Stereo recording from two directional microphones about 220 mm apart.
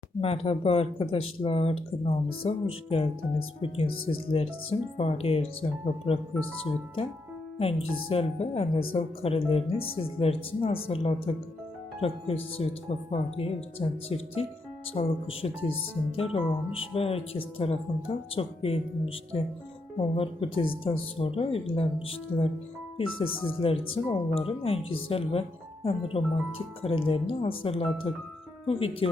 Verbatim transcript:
Merhaba arkadaşlar, kanalımıza hoş geldiniz. Bugün sizler için Fahri Evcen ve Burak Özçivit'ten en güzel ve en özel karelerini sizler için hazırladık. Burak Özçivit ve Fahri Evcen çifti Çalı Kuşu dizisinde rol almış ve herkes tarafından çok beğenilmişti. Onlar bu diziden sonra evlenmiştiler. Biz de sizler için onların en güzel ve en romantik karelerini hazırladık. Bu video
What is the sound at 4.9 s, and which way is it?
Speech, 25° left (ahead or behind).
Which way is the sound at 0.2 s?
25° left (ahead or behind).